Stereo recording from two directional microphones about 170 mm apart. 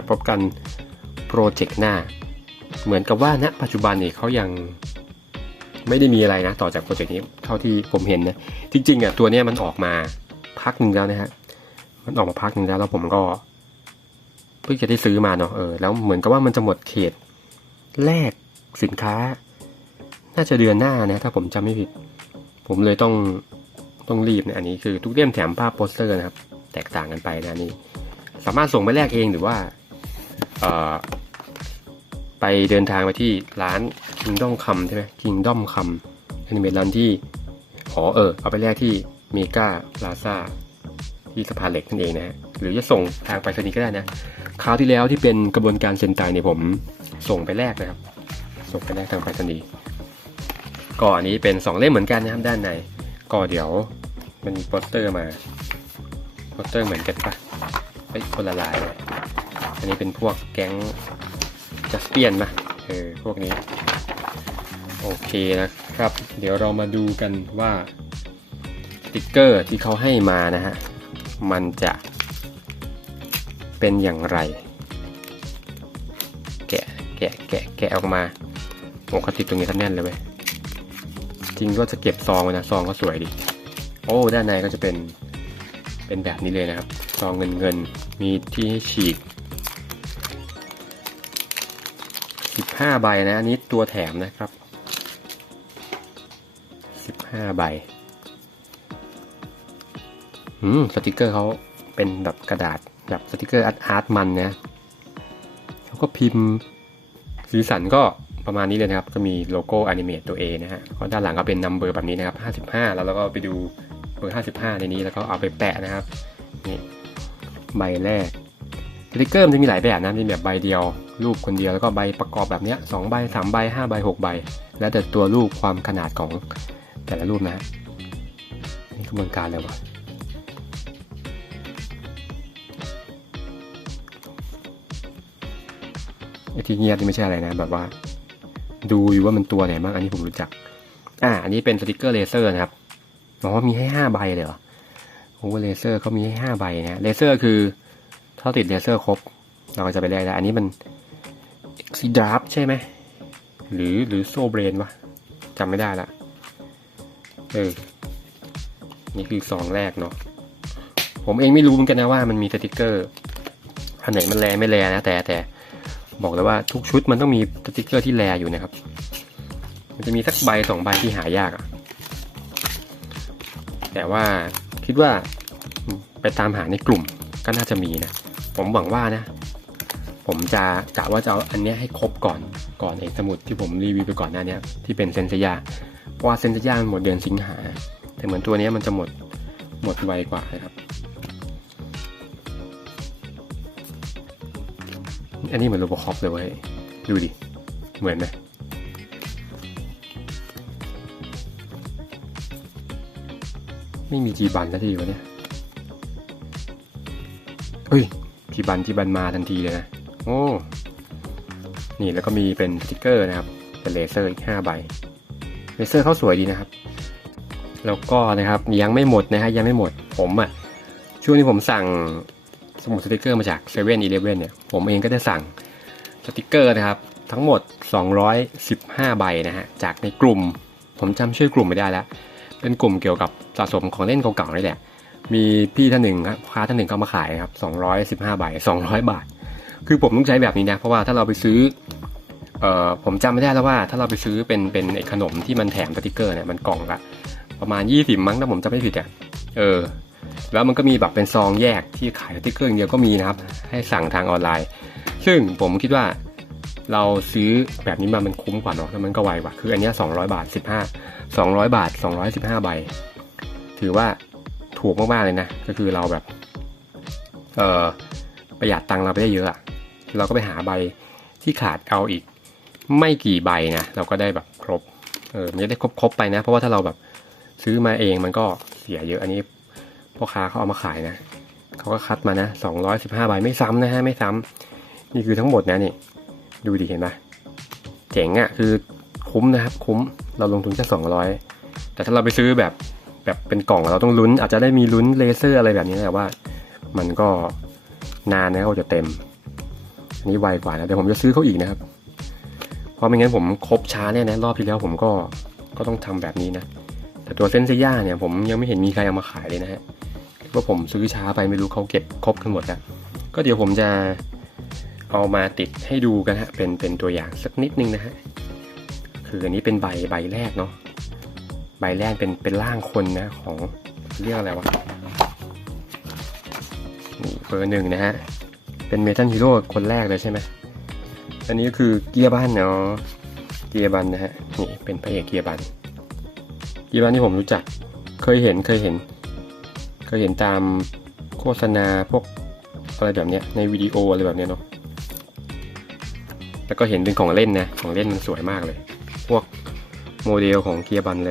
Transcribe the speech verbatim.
พบกันโปรเจกต์หน้าเหมือนกับว่าณปัจจุบันนี่เขายังไม่ได้มีอะไรนะต่อจากโปรเจกต์นี้เท่าที่ผมเห็นนะจริงๆอ่ะตัวนี้มันออกมาพักหนึ่งแล้วนะฮะมันออกมาพักหนึ่งแล้วแล้วผมก็เพิ่งจะได้ซื้อมาเนาะเออแล้วเหมือนกับว่ามันจะหมดเขตแลกสินค้าน่าจะเดือนหน้านะถ้าผมจำไม่ผิดผมเลยต้องต้องรีบนะอันนี้คือทุกเล่มแถมภาพโปสเตอร์นะครับแตกต่างกันไปนะนี่สามารถส่งไปแลกเองหรือว่าเอ่อไปเดินทางไปที่ร้าน Kingdom Come ใช่ไหม Kingdom Come แอนิเมะร้านที่หอเออเอาไปแลกที่เมกาพลาซ่าที่สะพานเหล็กนั่นเองนะฮะหรือจะส่งทางไปรษณีย์ก็ได้นะคราวที่แล้วที่เป็นกระบวนการเซ็นไตเนี่ยผมส่งไปแลกนะครับส่งไปแลกทางไปรษณีย์ก็อันนี้เป็นสองเล่มเหมือนกันนะครับด้านในก็เดี๋ยวมันมีโปสเตอร์มาโปสเตอร์เหมือนกันปะไอ้คนละลายอันนี้เป็นพวกแก๊งจัสเปียนปะเออพวกนี้โอเคนะครับเดี๋ยวเรามาดูกันว่าสติ๊กเกอร์ที่เขาให้มานะฮะมันจะเป็นอย่างไรแกะแกะแกะแกะออกมาโอ้เขาติดตรงนี้ทั้งแน่นเลยเว้ยจริงก็จะเก็บซองไว้นะซองก็สวยดีโอ้ด้านในก็จะเป็นเป็นแบบนี้เลยนะครับซองเงินเงินมีที่ให้ฉีกสิบห้าใบนะอันนี้ตัวแถมนะครับสิบห้าใบอืมสติกเกอร์เขาเป็นแบบกระดาษแบบสติกเกอร์อาร์ตอาร์ตมันนะเขาก็พิมพ์สีสันก็ประมาณนี้เลยนะครับก็มีโลโก้อนิเมตตัว A นะฮะก็ด้านหลังก็เป็นนัมเบอร์แบบนี้นะครับห้าสิบห้าแล้วเราก็ไปดูเบอร์ห้าสิบห้าในนี้แล้วก็เอาไปแปะนะครับนี่ใบแรกสติกเกอร์มันจะมีหลายแบบนะมีแบบใบเดียวรูปคนเดียวแล้วก็ใบประกอบแบบนี้สองใบสามใบห้าใบหกใบแล้วแต่ตัวรูปความขนาดของแต่ละรูปนะนี่กระบวนการเลยวะไอ้ที่เงียบนี่ไม่ใช่อะไรนะแบบว่าดูอยู่ว่ามันตัวไหนบ้างอันนี้ผมรู้จักอ่าอันนี้เป็นสติกเกอร์เลเซอร์นะครับอ๋อมีให้ห้าใบเลยเหรอโอ้เลเซอร์เขามีให้ห้าใบนะเลเซอร์คือถ้าติดเลเซอร์ครบเราก็จะไปแลกได้อันนี้มันซีดราฟใช่ไหมหรือหรือโซเบรนวะจำไม่ได้ละเออนี่คือซองแรกเนาะผมเองไม่รู้เหมือนกันนะว่ามันมีสติกเกอร์อันไหนมันแลไม่แลนะแต่แต่บอกเลยว่าทุกชุดมันต้องมีสติกเกอร์ที่แลอยู่นะครับมันจะมีสักใบสองใบที่หายากอะแต่ว่าคิดว่าไปตามหาในกลุ่มก็น่าจะมีนะผมหวังว่านะผมจะกะว่าจะเอาอันนี้ให้ครบก่อนก่อนเอกสมุดที่ผมรีวิวไปก่อนหน้านี้ที่เป็นเซนเซียเพราะว่าเซนเซียมันหมดเดือนสิงหาแต่เหมือนตัวนี้มันจะหมดหมดไวกว่านะครับ อันนี้เหมือนโรบอคอปเลยเว้ยดูดิเหมือนไหมไม่มีจีบันนะทีวะเนี่ยเฮ้ยจีบันจีบันมาทันทีเลยนะโอ้นี่แล้วก็มีเป็นสติกเกอร์นะครับเป็นเลเซอร์อีกห้าใบเลเซอร์เขาสวยดีนะครับแล้วก็นะครับยังไม่หมดนะฮะยังไม่หมดผมอ่ะช่วงที่ผมสั่งสมุดสติกเกอร์มาจากเซเว่นอีเลฟเว่นเนี่ยผมเองก็ได้สั่งสติกเกอร์นะครับทั้งหมดสองร้อยสิบห้าใบนะฮะจากในกลุ่มผมจำชื่อกลุ่มไม่ได้แล้วเป็นกลุ่มเกี่ยวกับสะสมของเล่นเก่าๆนี่แหละมีพี่ท่านหนึ่งครับค้าท่านหนึ่งเขามาขายครับสองร้อยสิบห้าใบสองร้อยบาทคือผมต้องใช้แบบนี้นะเพราะว่าถ้าเราไปซื้อเอ่อผมจำไม่ได้แล้วว่าถ้าเราไปซื้อเป็นเป็นไอ้ขนมที่มันแถมสติกเกอร์เนี่ยมันกล่องละประมาณยี่สิบมั้งถ้าผมจำไม่ผิดอ่ะเออแล้วมันก็มีแบบเป็นซองแยกที่ขายสติกเกอร์อย่างเดียวก็มีนะครับให้สั่งทางออนไลน์ซึ่งผมคิดว่าเราซื้อแบบนี้มามันคุ้มกว่าเนาะแล้วมันก็ไวกว่าคืออันนี้สองร้อยบาทสิบห้า สองร้อยบาทสองร้อยสิบห้าใบถือว่าถูกมากๆเลยนะก็คือเราแบบเอ่อประหยัดตังค์เราไปได้เยอะอะเราก็ไปหาใบที่ขาดเอาอีกไม่กี่ใบนะเราก็ได้แบบครบเออไม่ได้ครบๆไปนะเพราะว่าถ้าเราแบบซื้อมาเองมันก็เสียเยอะอันนี้พ่อค้าเขาเอามาขายนะเขาก็คัดมานะสองร้อยสิบห้าใบไม่ซ้ำนะฮะไม่ซ้ำนี่คือทั้งหมดนะนี่ดูดิเห็นไหมเจ๋งอ่ะคือคุ้มนะครับคุ้มเราลงทุนแค่สองร้อยแต่ถ้าเราไปซื้อแบบแบบเป็นกล่องเราต้องลุ้นอาจจะได้มีลุ้นเลเซอร์อะไรแบบนี้แต่ว่ามันก็นานนะเขาจะเต็มอันนี้ไวกว่านะเดี๋ยวผมจะซื้อเขาอีกนะครับเพราะไม่งั้นผมครบช้าแน่นะรอบที่แล้วผมก็ก็ต้องทำแบบนี้นะแต่ตัวเซนเซียเนี่ยผมยังไม่เห็นมีใครเอามาขายเลยนะฮะว่าผมซื้อช้าไปไม่รู้เขาเก็บครบกันหมดแล้วก็เดี๋ยวผมจะเอามาติดให้ดูกันฮะเป็นเป็นตัวอย่างสักนิดนึงนะฮะคืออันนี้เป็นใบใบแรกเนาะใบแรกเป็นเป็นร่างคนนะของเรียกอะไรวะนี่เบอร์หนึ่งนะฮะเป็นเมทัลฮีโร่คนแรกเลยใช่ไหมอันนี้ก็คือเกียร์บันเนาะเกียร์บันนะฮะนี่เป็นพระเอกเกียร์บันเกียร์บันที่ผมรู้จักเคยเห็นเคยเห็นเคยเห็นตามโฆษณาพวกอะไรแบบเนี้ยในวิดีโออะไรแบบเนี้ยเนาะแล้วก็เห็นเป็นของเล่นนะของเล่นมันสวยมากเลยพวกโมเดลของเกียร์บันเลย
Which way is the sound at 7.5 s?
15° left (ahead or behind).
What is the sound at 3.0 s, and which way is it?
Speech, 10° left (ahead or behind).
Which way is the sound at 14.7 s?
10° left (ahead or behind).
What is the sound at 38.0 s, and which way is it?
Speech, 25° left (ahead or behind).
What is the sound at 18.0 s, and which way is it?
A man's voice, 15° left (ahead or behind).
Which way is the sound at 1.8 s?
10° left (ahead or behind).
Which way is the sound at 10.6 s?
20° left (ahead or behind).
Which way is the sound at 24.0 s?
25° left (ahead or behind).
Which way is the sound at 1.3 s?
15° left (ahead or behind).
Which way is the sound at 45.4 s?
50° left (ahead or behind).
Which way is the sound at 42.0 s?
5° left (ahead or behind).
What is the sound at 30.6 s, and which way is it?
Speech, centre (ahead or behind).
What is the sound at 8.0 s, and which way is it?
Speech, 45° left (ahead or behind).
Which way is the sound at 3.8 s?
Centre (ahead or behind).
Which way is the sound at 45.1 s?
20° left (ahead or behind).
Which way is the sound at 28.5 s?
Centre (ahead or behind).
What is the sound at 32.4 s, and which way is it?
Speech, 10° left (ahead or behind).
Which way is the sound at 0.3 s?
Centre (ahead or behind).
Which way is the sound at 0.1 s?
15° left (ahead or behind).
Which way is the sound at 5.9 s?
20° left (ahead or behind).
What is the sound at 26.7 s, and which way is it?
Speech, 5° left (ahead or behind).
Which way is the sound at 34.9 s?
15° left (ahead or behind).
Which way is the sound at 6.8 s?
Centre (ahead or behind).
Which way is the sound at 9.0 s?
Centre (ahead or behind).